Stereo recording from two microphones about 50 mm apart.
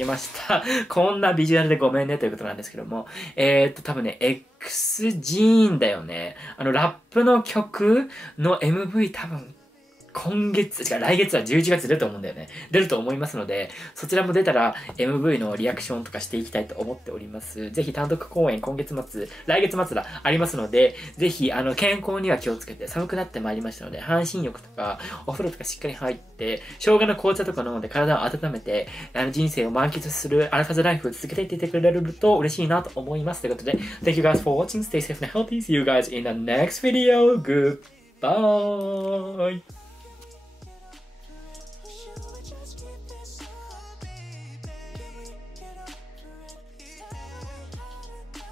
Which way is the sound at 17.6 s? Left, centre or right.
Centre.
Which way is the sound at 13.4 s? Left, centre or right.
Centre.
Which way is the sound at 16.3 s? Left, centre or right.
Left.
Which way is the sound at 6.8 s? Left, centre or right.
Centre.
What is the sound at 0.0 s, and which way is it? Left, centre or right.
Speech, centre.